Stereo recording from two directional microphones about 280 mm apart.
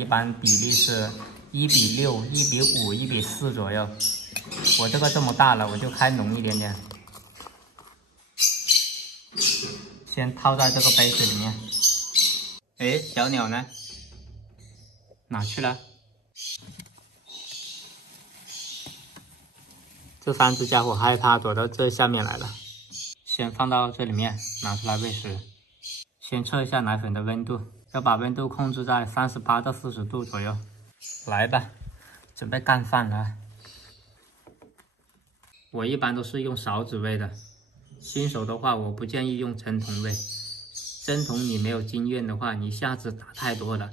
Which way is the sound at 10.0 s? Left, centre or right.
Centre.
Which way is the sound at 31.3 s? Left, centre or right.
Centre.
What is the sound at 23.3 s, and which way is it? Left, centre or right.
A man's voice, centre.